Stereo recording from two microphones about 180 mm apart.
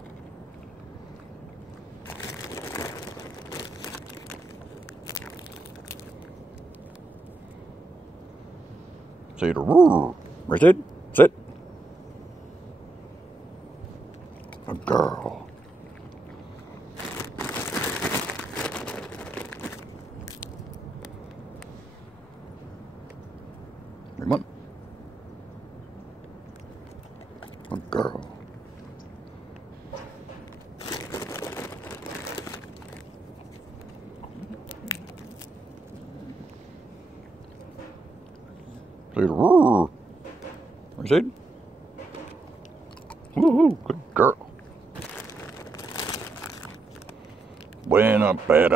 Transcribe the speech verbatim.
Say the sit, sit. A girl. Come on. A girl. Say the roar. I said, woohoo, good girl. Buena pera.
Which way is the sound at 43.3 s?
5° left (ahead or behind).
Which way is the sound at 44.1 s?
10° right (ahead or behind).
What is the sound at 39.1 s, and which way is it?
Speech, 5° right (ahead or behind).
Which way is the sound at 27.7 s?
5° left (ahead or behind).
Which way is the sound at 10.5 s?
10° left (ahead or behind).